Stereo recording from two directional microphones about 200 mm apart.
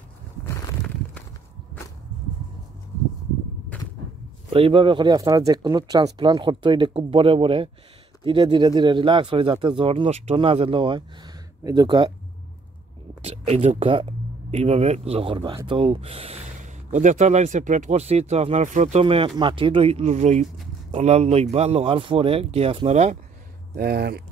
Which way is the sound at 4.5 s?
25° right (ahead or behind).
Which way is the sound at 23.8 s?
50° right (ahead or behind).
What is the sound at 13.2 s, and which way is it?
Speech, 30° right (ahead or behind).